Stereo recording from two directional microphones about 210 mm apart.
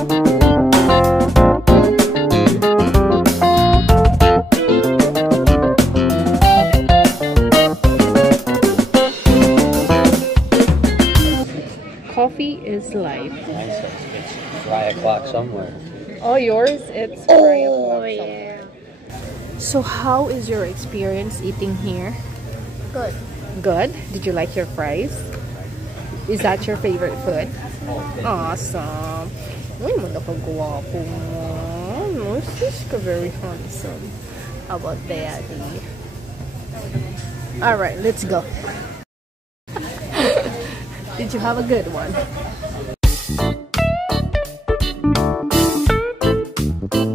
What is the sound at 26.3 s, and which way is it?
Speech, 5° right (ahead or behind).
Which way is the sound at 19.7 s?
10° right (ahead or behind).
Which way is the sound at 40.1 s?
Centre (ahead or behind).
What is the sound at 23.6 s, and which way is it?
Speech, 10° right (ahead or behind).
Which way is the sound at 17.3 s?
55° right (ahead or behind).